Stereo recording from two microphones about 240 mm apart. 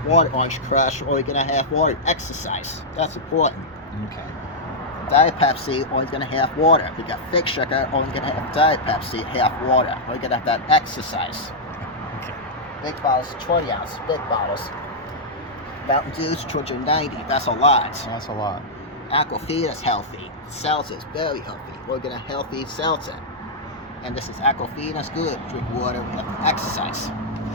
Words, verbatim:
water orange crush, or you're going to have water. Exercise. That's important. Okay. Diet Pepsi, or you're going to have water. If you got fake sugar, or you're going to have Diet Pepsi, half water. Or you're going to have that exercise. Okay. Big bottles, twenty ounce. Big bottles. Mountain Dew's two hundred ninety. That's a lot. That's a lot. Aquafina's healthy. Seltzer's very healthy. We're going to healthy seltzer. And this is Aquafina's good. Drink water and exercise.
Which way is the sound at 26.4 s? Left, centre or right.
Left.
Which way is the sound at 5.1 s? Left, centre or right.
Left.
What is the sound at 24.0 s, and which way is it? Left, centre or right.
Speech, left.